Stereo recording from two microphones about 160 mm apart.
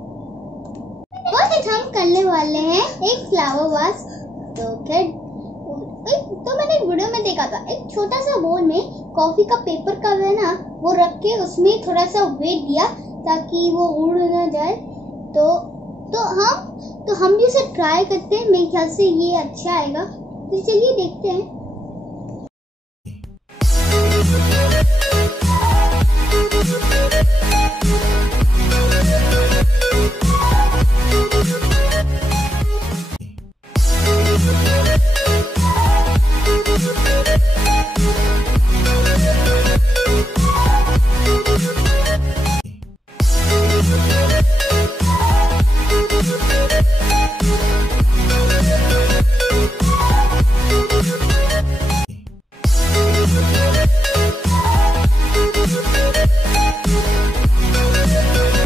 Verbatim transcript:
आज हम करने वाले हैं एक फ्लावर वास। तो फिर तो मैंने एक वीडियो में देखा था, एक छोटा सा बोल में कॉफी का पेपर का है ना वो रख के उसमें थोड़ा सा वेट दिया ताकि वो उड़ ना जाए। तो तो हम तो हम भी उसे ट्राई करते हैं, मेरे ख्याल से ये अच्छा आएगा। तो चलिए देखते हैं।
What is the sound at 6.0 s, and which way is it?
A woman's voice, 15° right (ahead or behind).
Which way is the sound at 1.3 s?
20° right (ahead or behind).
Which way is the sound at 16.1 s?
20° right (ahead or behind).